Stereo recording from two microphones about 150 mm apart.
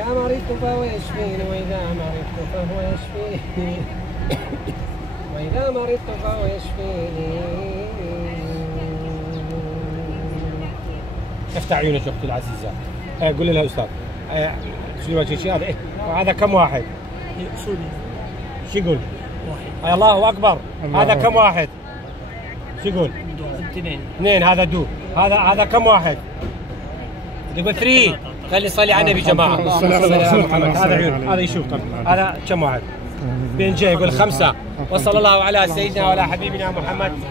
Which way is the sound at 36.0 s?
15° right (ahead or behind).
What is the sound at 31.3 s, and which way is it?
A man's voice, 35° right (ahead or behind).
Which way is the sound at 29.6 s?
90° right.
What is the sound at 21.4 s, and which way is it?
Speech, 15° right (ahead or behind).